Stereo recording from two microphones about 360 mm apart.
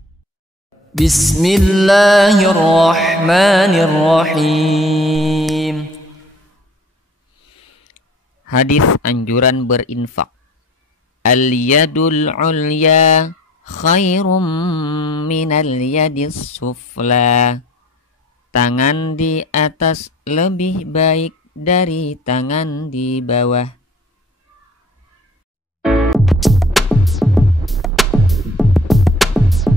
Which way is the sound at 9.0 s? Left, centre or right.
Left.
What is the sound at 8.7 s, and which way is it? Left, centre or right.
Speech, left.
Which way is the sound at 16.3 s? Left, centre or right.
Left.